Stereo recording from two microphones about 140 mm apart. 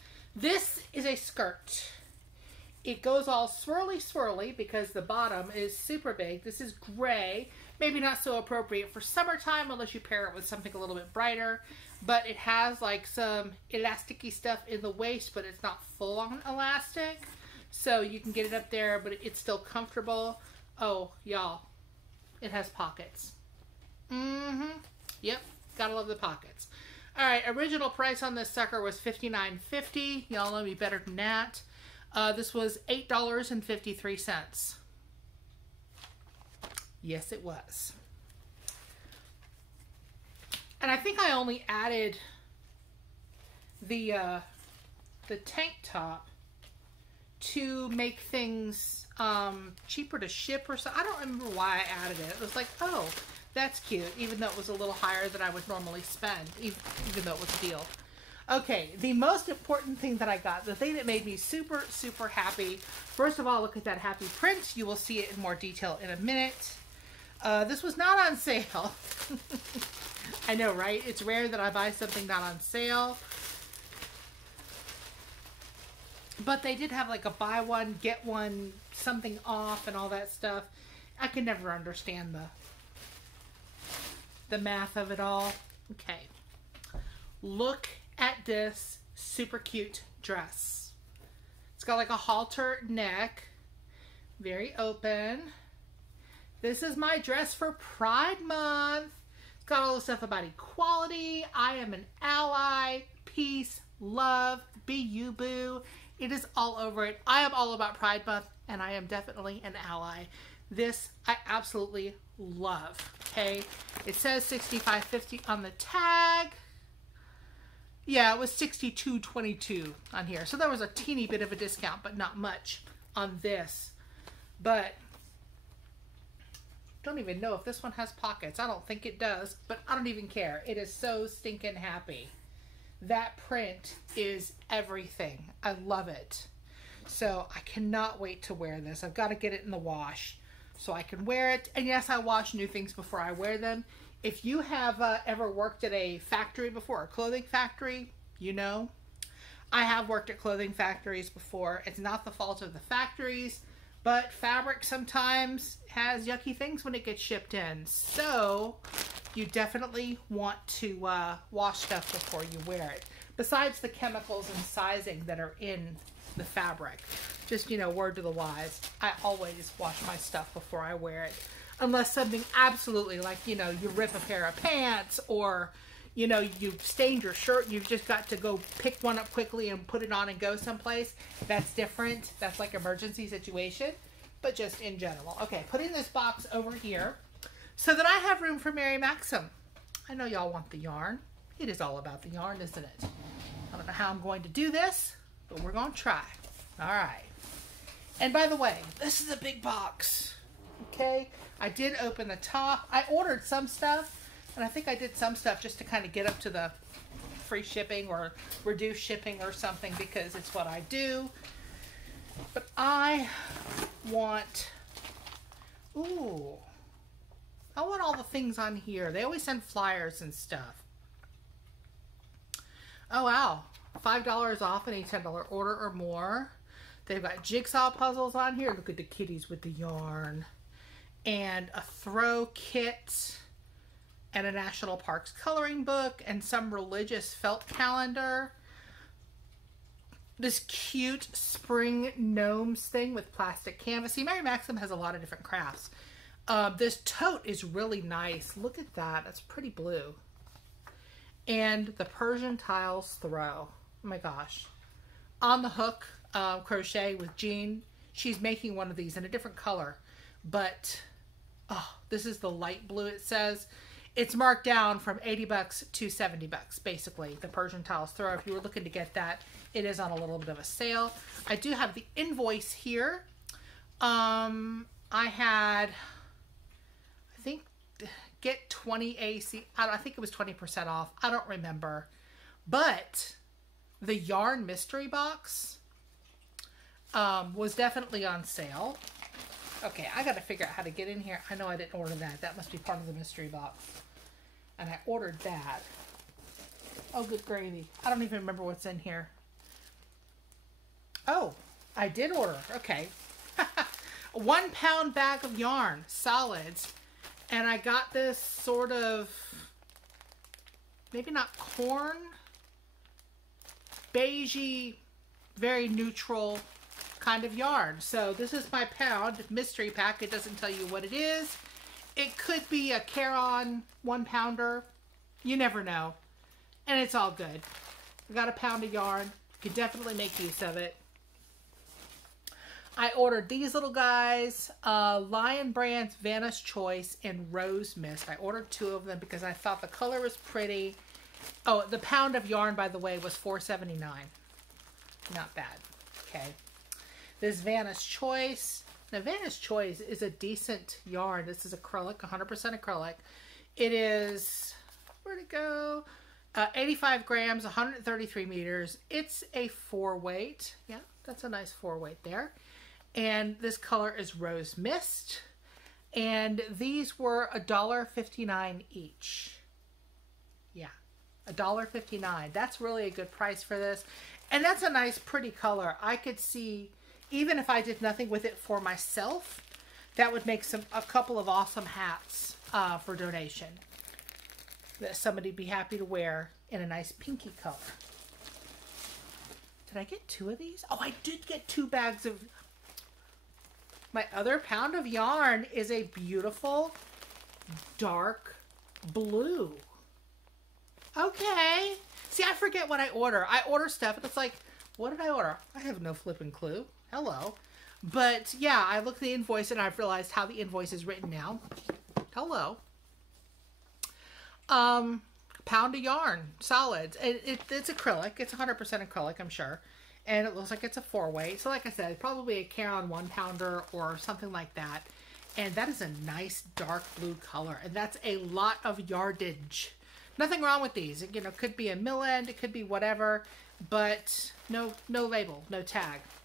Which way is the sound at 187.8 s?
Centre (ahead or behind).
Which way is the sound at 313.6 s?
10° right (ahead or behind).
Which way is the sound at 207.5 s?
5° left (ahead or behind).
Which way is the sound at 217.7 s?
5° right (ahead or behind).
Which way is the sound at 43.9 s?
5° left (ahead or behind).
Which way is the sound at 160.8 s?
5° left (ahead or behind).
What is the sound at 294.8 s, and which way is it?
Speech, 15° right (ahead or behind).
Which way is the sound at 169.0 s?
10° right (ahead or behind).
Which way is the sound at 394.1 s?
Centre (ahead or behind).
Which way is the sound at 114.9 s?
Centre (ahead or behind).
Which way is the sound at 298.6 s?
15° right (ahead or behind).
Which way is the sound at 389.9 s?
5° right (ahead or behind).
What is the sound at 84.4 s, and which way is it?
A woman's voice, 10° left (ahead or behind).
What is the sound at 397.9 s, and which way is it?
Speech, 10° left (ahead or behind).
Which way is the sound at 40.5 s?
5° left (ahead or behind).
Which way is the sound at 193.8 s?
15° right (ahead or behind).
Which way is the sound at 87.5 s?
5° left (ahead or behind).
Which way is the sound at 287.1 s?
Centre (ahead or behind).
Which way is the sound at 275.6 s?
Centre (ahead or behind).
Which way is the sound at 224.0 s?
10° left (ahead or behind).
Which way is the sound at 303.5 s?
5° right (ahead or behind).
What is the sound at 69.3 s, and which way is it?
Speech, 5° left (ahead or behind).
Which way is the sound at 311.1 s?
5° left (ahead or behind).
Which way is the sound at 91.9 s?
5° left (ahead or behind).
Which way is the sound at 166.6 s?
5° left (ahead or behind).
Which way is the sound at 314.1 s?
10° left (ahead or behind).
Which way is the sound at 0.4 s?
5° left (ahead or behind).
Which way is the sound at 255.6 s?
Centre (ahead or behind).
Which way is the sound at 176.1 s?
10° left (ahead or behind).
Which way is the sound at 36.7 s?
Centre (ahead or behind).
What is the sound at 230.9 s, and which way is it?
Speech, centre (ahead or behind).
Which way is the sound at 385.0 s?
Centre (ahead or behind).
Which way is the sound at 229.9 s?
5° left (ahead or behind).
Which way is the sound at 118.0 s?
5° left (ahead or behind).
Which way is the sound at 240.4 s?
Centre (ahead or behind).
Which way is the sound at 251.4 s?
5° left (ahead or behind).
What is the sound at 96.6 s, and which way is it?
A woman's voice, 15° left (ahead or behind).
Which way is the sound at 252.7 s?
15° left (ahead or behind).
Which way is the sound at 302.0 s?
15° right (ahead or behind).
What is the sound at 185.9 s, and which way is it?
A woman's voice, 40° left (ahead or behind).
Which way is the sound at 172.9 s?
Centre (ahead or behind).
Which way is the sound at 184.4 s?
Centre (ahead or behind).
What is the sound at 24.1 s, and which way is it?
Speech, 5° left (ahead or behind).